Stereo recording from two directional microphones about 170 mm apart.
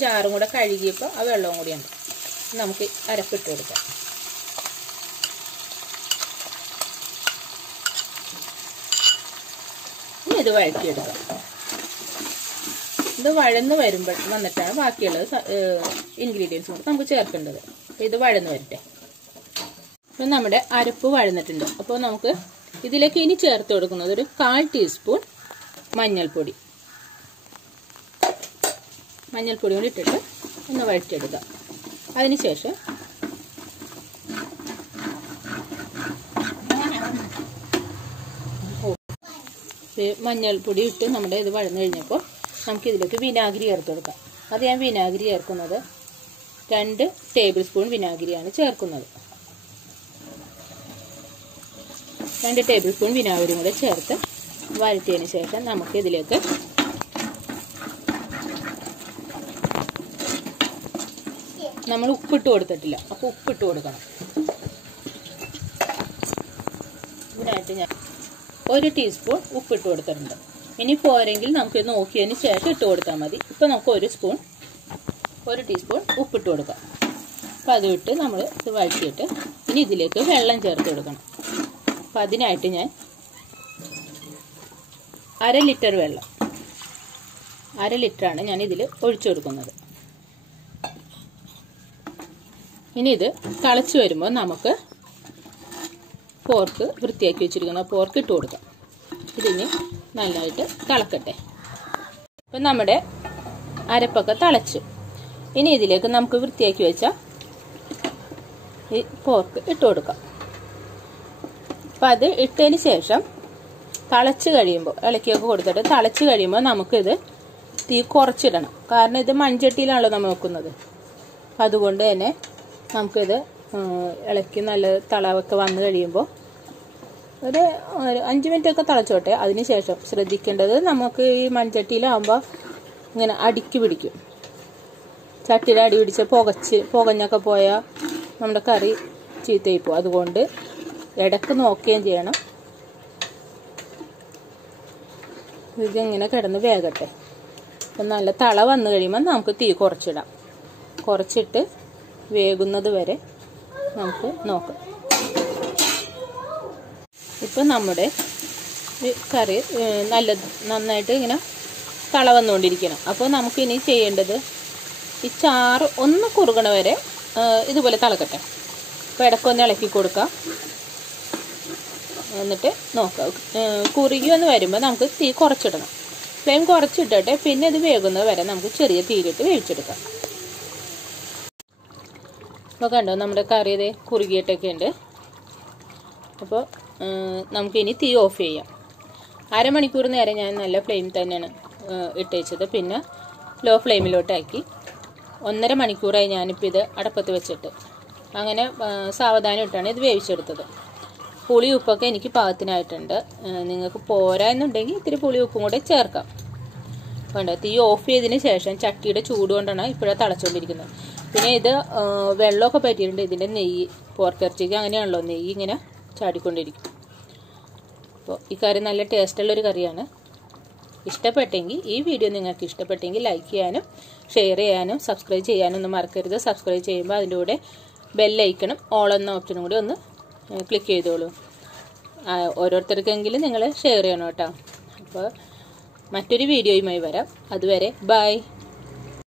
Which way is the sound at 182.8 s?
Centre (ahead or behind).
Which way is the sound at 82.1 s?
45° right (ahead or behind).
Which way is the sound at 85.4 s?
45° right (ahead or behind).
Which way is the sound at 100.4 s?
35° right (ahead or behind).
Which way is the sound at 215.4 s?
Centre (ahead or behind).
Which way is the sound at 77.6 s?
35° right (ahead or behind).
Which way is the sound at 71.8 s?
45° right (ahead or behind).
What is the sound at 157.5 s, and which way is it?
Speech, centre (ahead or behind).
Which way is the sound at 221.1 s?
Centre (ahead or behind).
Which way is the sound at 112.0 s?
10° right (ahead or behind).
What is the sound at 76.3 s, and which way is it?
Speech, 45° right (ahead or behind).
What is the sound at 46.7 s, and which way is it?
Speech, 45° right (ahead or behind).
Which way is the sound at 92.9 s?
35° right (ahead or behind).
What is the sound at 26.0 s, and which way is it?
Speech, 45° right (ahead or behind).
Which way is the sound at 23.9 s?
30° right (ahead or behind).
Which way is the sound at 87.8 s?
45° right (ahead or behind).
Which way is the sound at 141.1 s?
15° right (ahead or behind).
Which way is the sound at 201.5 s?
Centre (ahead or behind).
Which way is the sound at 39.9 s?
40° right (ahead or behind).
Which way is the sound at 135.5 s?
15° right (ahead or behind).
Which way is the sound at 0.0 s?
45° right (ahead or behind).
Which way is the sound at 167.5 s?
Centre (ahead or behind).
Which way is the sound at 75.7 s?
55° right (ahead or behind).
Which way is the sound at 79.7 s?
35° right (ahead or behind).